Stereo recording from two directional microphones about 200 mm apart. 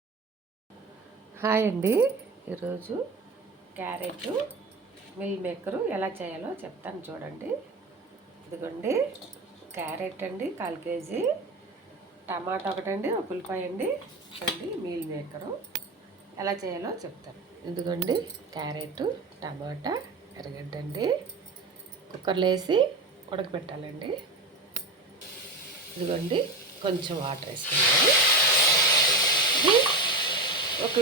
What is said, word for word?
Hi అండి, ఈరోజు carrot meal maker ఎలా చేయాలో చెప్తాను చూడండి. ఇదిగోండి క్యారెట్ అండి కాల్ కేజీ, టమాటా ఒకటండి, ఒక ఉల్లిపాయ అండి, అండి మీల్ మేకరు ఎలా చేయాలో చెప్తాను. ఇదిగోండి క్యారెట్, టమాటా, ఎర్రగడ్డ అండి కుక్కర్లో వేసి ఉడకబెట్టాలండి. ఇదిగోండి కొంచెం వాటర్ వేసుకున్నాను. ఒక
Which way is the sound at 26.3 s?
25° right (ahead or behind).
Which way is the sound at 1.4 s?
10° right (ahead or behind).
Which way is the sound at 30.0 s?
25° left (ahead or behind).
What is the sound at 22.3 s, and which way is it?
Speech, 20° right (ahead or behind).